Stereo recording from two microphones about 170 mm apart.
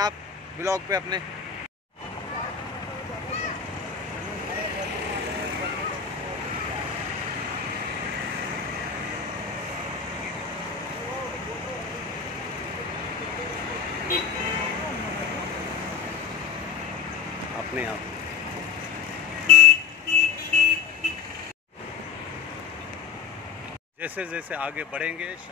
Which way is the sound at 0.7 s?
20° right (ahead or behind).